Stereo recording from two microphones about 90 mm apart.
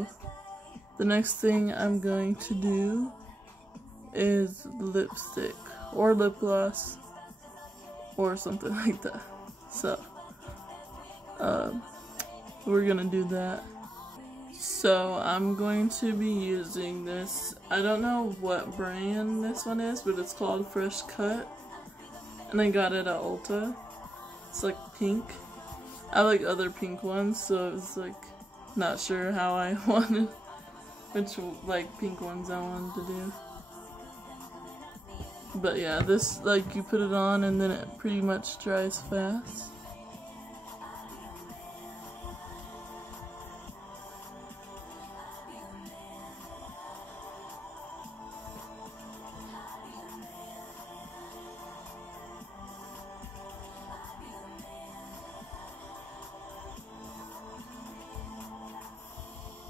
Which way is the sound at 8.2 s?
25° right (ahead or behind).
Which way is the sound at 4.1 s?
20° right (ahead or behind).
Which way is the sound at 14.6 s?
5° right (ahead or behind).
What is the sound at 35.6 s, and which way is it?
Speech, 10° right (ahead or behind).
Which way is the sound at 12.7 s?
20° right (ahead or behind).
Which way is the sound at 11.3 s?
15° right (ahead or behind).